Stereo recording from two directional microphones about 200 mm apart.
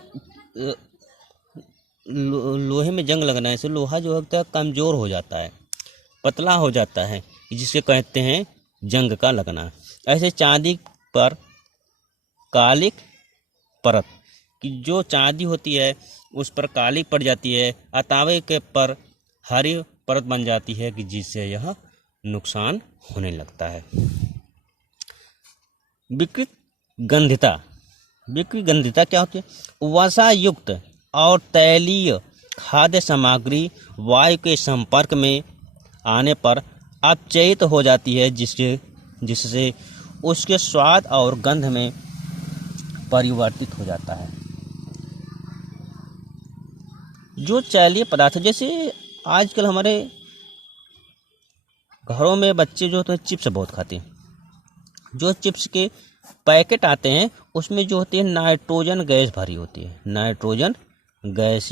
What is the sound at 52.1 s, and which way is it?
Speech, 20° right (ahead or behind).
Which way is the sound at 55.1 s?
20° right (ahead or behind).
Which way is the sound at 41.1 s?
20° right (ahead or behind).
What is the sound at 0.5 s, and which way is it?
Speech, 25° right (ahead or behind).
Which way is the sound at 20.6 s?
30° right (ahead or behind).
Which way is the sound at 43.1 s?
20° right (ahead or behind).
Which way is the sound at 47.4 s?
20° right (ahead or behind).